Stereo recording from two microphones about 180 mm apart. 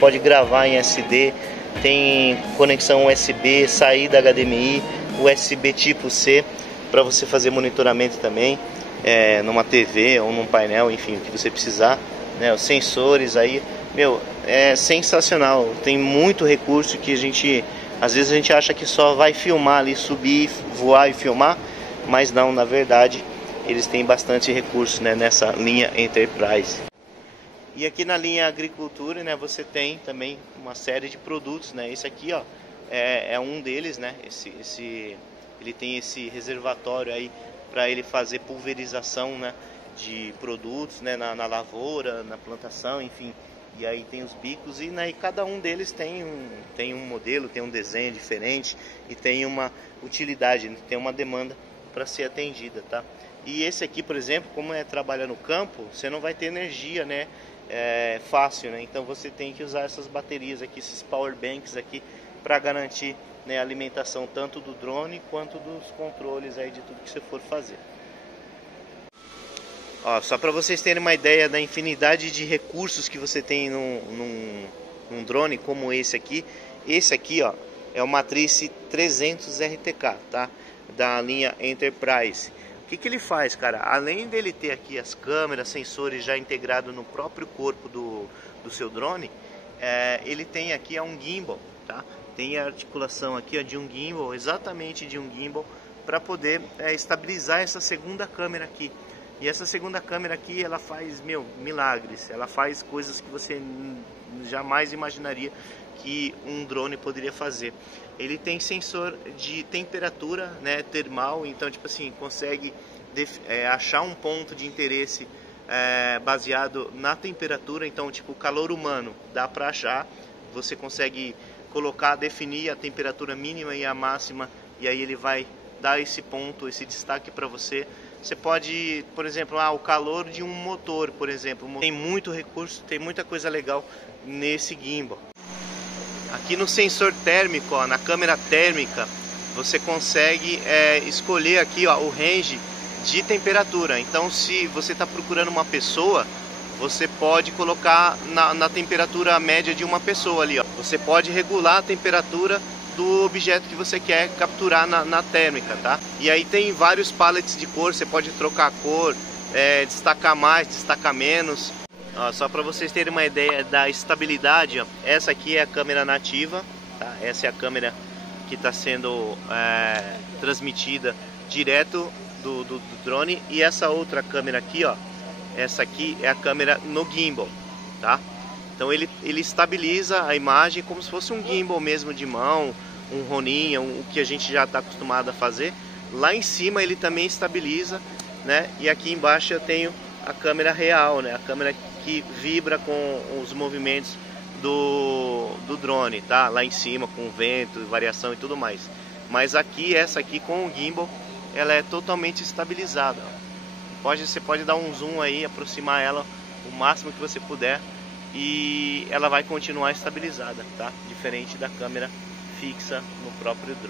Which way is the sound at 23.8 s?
Centre (ahead or behind).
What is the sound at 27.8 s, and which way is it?
Speech, 10° left (ahead or behind).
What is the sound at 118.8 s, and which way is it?
A man's voice, 5° left (ahead or behind).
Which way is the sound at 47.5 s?
15° left (ahead or behind).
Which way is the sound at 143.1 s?
Centre (ahead or behind).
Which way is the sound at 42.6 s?
10° right (ahead or behind).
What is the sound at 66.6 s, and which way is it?
Speech, centre (ahead or behind).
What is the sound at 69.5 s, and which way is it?
Speech, 10° left (ahead or behind).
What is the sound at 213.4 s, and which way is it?
Speech, 5° right (ahead or behind).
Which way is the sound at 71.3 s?
5° left (ahead or behind).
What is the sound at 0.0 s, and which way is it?
A man's voice, centre (ahead or behind).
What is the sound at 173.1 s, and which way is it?
Speech, 5° right (ahead or behind).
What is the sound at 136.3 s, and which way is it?
A man's voice, centre (ahead or behind).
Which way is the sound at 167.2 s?
5° right (ahead or behind).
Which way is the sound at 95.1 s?
15° left (ahead or behind).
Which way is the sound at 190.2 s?
10° right (ahead or behind).